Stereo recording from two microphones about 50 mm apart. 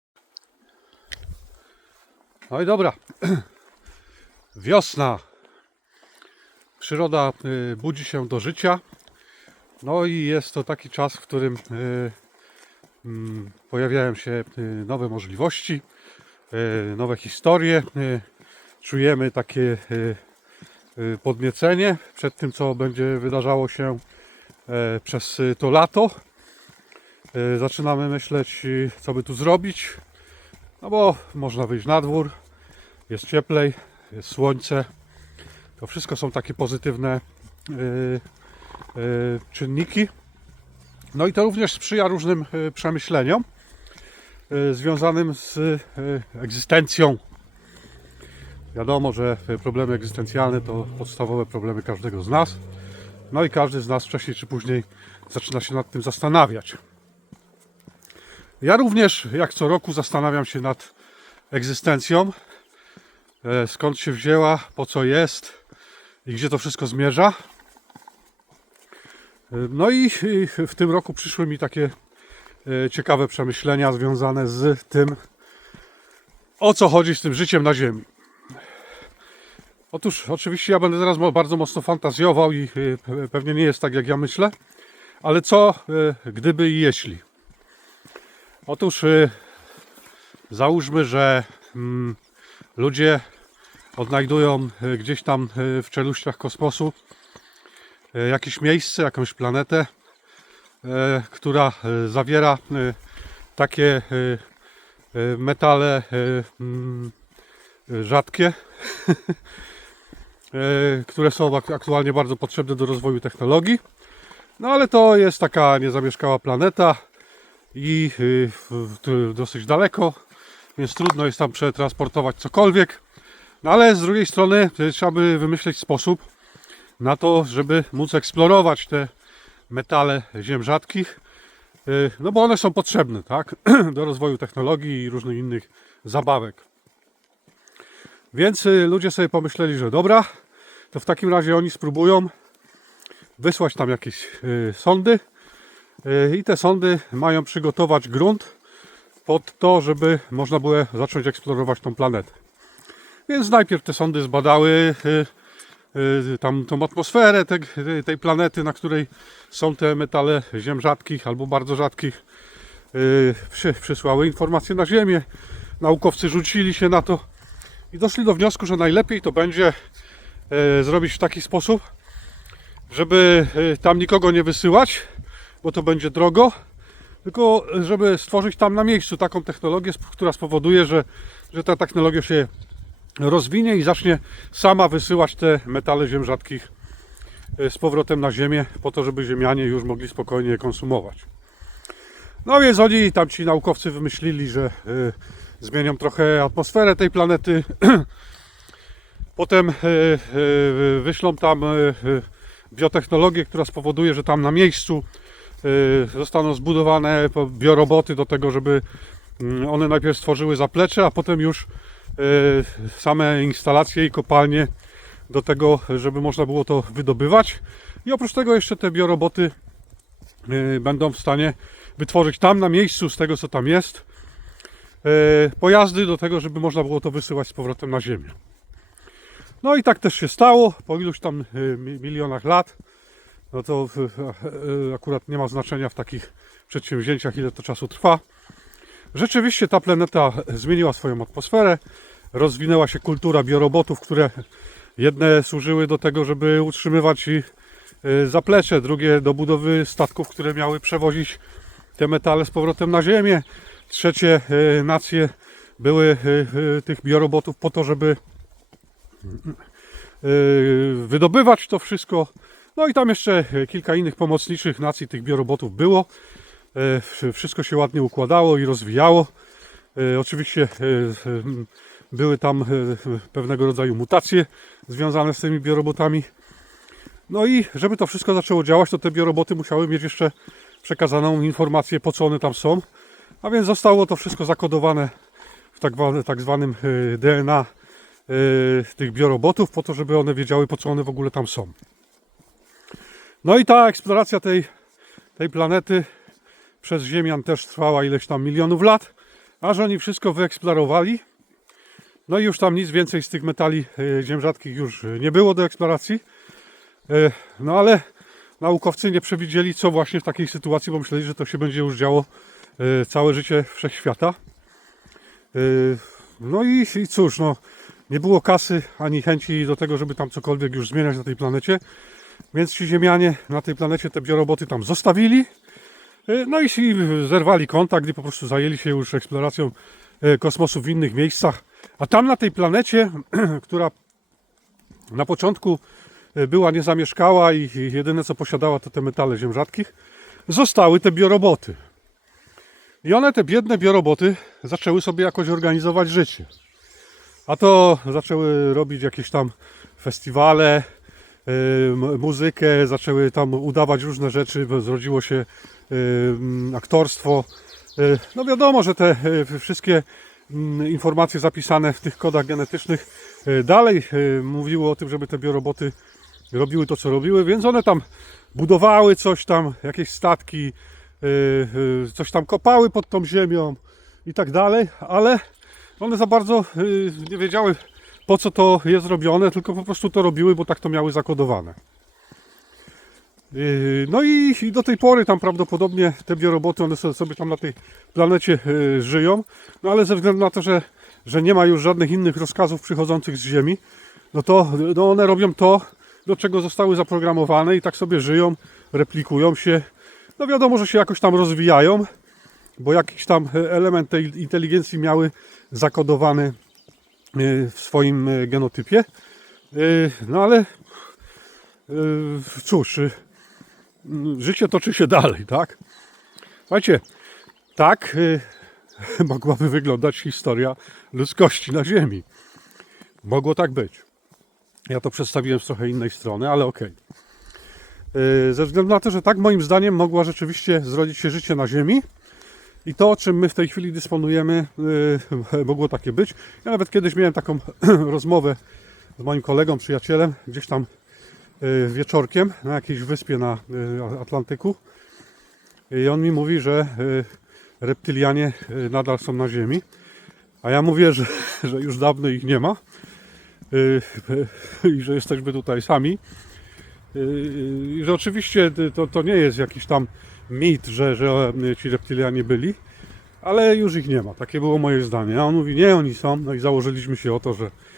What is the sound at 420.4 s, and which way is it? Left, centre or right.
Speech, right.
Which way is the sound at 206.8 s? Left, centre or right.
Right.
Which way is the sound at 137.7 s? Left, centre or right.
Right.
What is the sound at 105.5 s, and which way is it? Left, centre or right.
Speech, centre.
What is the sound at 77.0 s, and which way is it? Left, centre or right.
Speech, right.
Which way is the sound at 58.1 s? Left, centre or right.
Right.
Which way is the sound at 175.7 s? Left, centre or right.
Centre.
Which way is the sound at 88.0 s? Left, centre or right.
Right.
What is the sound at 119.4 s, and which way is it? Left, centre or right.
Speech, centre.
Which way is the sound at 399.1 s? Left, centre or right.
Right.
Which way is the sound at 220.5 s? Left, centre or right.
Right.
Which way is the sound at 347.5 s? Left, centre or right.
Right.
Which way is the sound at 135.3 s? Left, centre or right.
Right.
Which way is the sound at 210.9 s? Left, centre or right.
Right.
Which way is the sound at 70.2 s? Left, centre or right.
Right.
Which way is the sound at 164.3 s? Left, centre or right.
Right.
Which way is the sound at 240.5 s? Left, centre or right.
Right.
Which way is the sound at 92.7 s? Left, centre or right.
Right.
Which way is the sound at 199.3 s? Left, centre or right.
Centre.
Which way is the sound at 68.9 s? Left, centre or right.
Right.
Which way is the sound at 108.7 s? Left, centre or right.
Right.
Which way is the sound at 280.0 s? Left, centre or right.
Right.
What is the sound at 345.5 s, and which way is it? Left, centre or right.
Speech, right.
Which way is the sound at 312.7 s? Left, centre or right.
Right.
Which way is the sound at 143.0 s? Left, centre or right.
Right.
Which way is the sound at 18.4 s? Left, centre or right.
Right.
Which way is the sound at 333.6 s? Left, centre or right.
Right.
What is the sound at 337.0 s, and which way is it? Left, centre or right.
Speech, right.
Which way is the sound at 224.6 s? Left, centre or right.
Right.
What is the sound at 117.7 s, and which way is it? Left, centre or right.
Speech, right.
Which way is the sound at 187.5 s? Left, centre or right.
Right.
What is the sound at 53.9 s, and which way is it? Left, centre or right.
Speech, right.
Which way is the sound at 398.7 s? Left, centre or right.
Right.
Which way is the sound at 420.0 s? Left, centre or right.
Right.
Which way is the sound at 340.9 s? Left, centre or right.
Right.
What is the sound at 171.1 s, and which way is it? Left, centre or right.
A man's voice, right.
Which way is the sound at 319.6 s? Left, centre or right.
Right.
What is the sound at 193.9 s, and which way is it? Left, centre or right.
Speech, right.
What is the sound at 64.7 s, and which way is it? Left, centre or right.
Speech, right.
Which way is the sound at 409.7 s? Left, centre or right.
Right.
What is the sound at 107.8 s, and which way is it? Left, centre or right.
Speech, right.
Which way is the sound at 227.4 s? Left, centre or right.
Right.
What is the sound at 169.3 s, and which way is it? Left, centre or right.
Speech, centre.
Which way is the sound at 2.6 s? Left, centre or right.
Right.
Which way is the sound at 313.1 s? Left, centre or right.
Right.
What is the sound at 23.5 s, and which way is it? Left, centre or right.
Speech, right.